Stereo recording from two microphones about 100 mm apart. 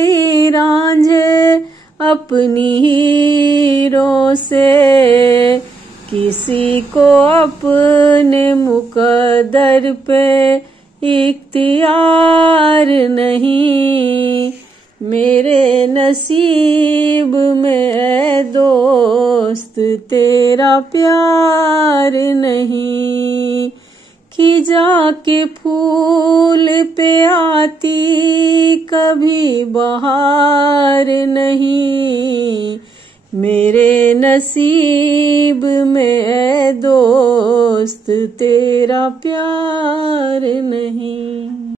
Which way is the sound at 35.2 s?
35° left (ahead or behind).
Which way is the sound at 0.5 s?
35° left (ahead or behind).